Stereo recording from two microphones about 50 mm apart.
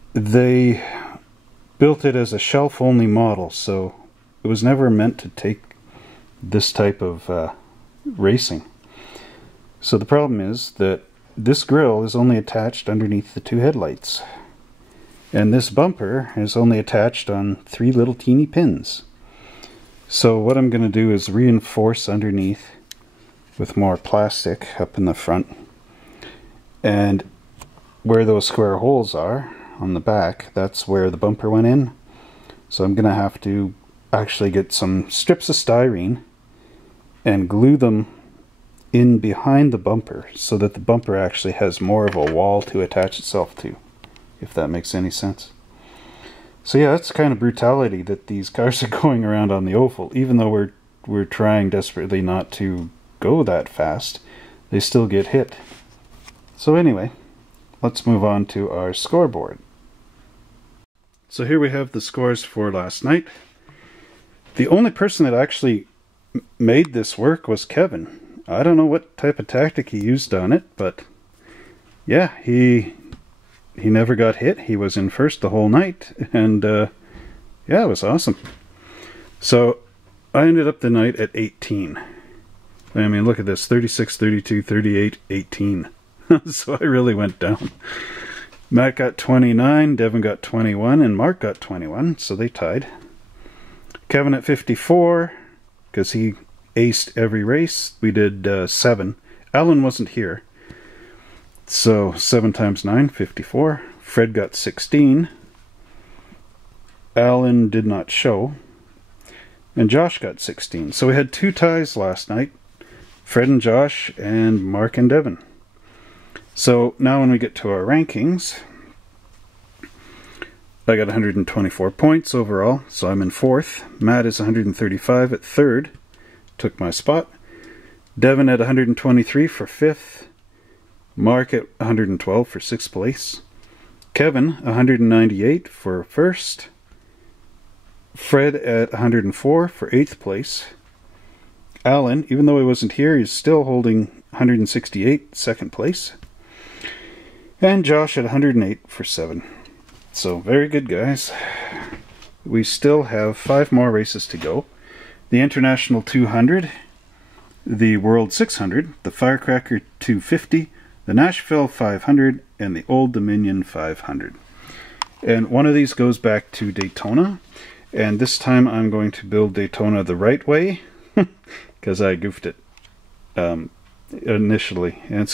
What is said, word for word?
they built it as a shelf-only model, so it was never meant to take this type of uh, racing. So the problem is that this grille is only attached underneath the two headlights, and this bumper is only attached on three little teeny pins. So what I'm going to do is reinforce underneath with more plastic up in the front, and where those square holes are on the back, that's where the bumper went in. So I'm going to have to actually get some strips of styrene and glue them in behind the bumper so that the bumper actually has more of a wall to attach itself to, if that makes any sense. So yeah, that's the kind of brutality that these cars are going around on the oval. Even though we're we're trying desperately not to go that fast, they still get hit. So anyway, let's move on to our scoreboard. So here we have the scores for last night. The only person that actually made this work was Kevin. I don't know what type of tactic he used on it, but yeah, he he never got hit. He was in first the whole night, and uh, yeah, it was awesome. So I ended up the night at eighteen. I mean, look at this, thirty-six, thirty-two, thirty-eight, eighteen. So I really went down. Matt got twenty-nine, Devin got twenty-one, and Mark got twenty-one, so they tied. Kevin at fifty-four, because he aced every race. We did uh, seven. Alan wasn't here, so seven times nine, fifty-four. Fred got sixteen. Alan did not show. And Josh got sixteen. So we had two ties last night. Fred and Josh, and Mark and Devin. So now when we get to our rankings, I got one hundred twenty-four points overall, so I'm in fourth. Matt is one hundred thirty-five at third, took my spot. Devin at one hundred twenty-three for fifth. Mark at one hundred twelve for sixth place. Kevin, one hundred ninety-eight for first. Fred at one hundred four for eighth place. Alan, even though he wasn't here, he's still holding one hundred sixty-eight, second place. And Josh at one hundred eight for seven. So, very good, guys. We still have five more races to go. The International two hundred, the World six hundred, the Firecracker two fifty, the Nashville five hundred, and the Old Dominion five hundred. And one of these goes back to Daytona. And this time I'm going to build Daytona the right way, because I goofed it um, initially. And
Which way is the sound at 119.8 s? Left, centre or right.
Left.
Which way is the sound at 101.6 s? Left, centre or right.
Left.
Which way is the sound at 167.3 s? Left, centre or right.
Centre.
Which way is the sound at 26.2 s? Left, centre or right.
Left.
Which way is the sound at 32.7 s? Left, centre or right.
Left.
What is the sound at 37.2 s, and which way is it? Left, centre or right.
Speech, left.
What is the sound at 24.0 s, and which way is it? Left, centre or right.
Speech, left.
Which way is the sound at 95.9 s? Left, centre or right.
Left.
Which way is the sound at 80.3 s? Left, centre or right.
Left.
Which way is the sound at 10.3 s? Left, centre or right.
Left.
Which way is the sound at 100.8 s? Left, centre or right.
Left.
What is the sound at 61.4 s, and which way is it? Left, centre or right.
Speech, centre.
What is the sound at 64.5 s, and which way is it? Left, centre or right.
Speech, left.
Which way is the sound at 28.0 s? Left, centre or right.
Left.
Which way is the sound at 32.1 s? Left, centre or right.
Centre.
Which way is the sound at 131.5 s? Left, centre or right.
Left.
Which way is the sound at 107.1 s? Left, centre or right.
Left.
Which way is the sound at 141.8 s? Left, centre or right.
Left.